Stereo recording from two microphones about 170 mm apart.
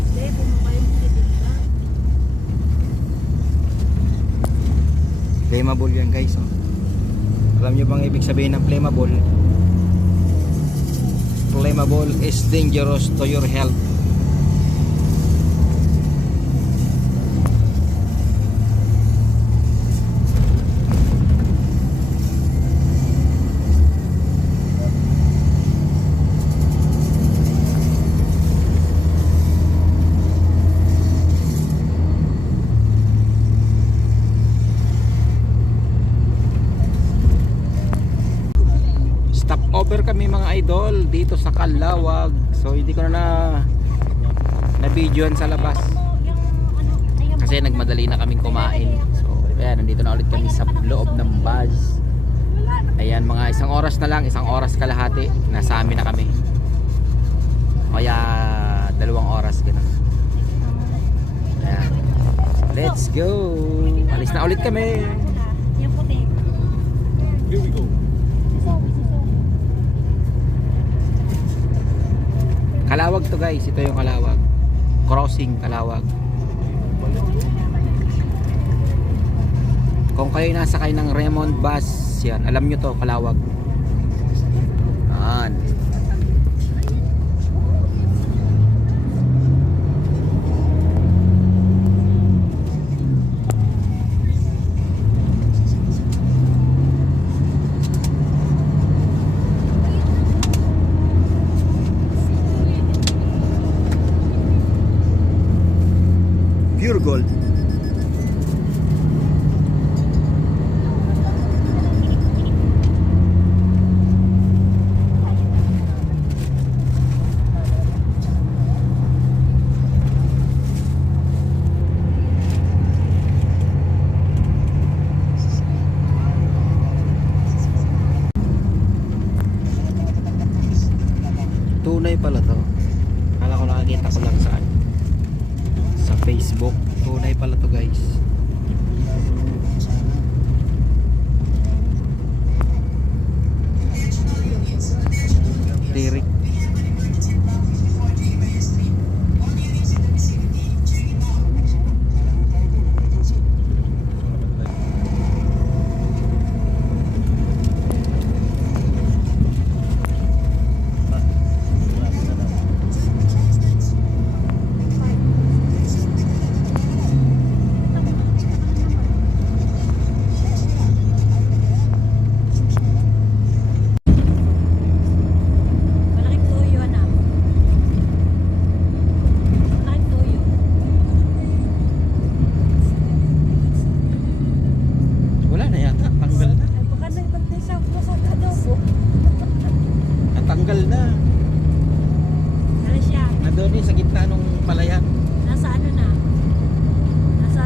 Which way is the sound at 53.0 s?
10° left (ahead or behind).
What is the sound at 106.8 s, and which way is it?
Vehicle, 15° left (ahead or behind).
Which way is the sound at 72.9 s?
10° right (ahead or behind).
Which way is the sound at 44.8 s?
5° right (ahead or behind).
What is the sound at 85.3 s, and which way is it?
Speech, 20° left (ahead or behind).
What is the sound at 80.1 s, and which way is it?
Speech, centre (ahead or behind).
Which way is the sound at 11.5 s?
Centre (ahead or behind).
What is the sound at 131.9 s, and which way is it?
Speech, centre (ahead or behind).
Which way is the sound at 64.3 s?
Centre (ahead or behind).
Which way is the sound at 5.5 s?
15° left (ahead or behind).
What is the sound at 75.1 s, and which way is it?
Speech, centre (ahead or behind).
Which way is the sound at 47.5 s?
5° right (ahead or behind).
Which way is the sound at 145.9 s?
5° left (ahead or behind).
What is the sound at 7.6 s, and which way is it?
Speech, 15° left (ahead or behind).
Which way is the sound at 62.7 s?
20° right (ahead or behind).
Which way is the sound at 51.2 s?
10° left (ahead or behind).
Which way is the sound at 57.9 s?
10° right (ahead or behind).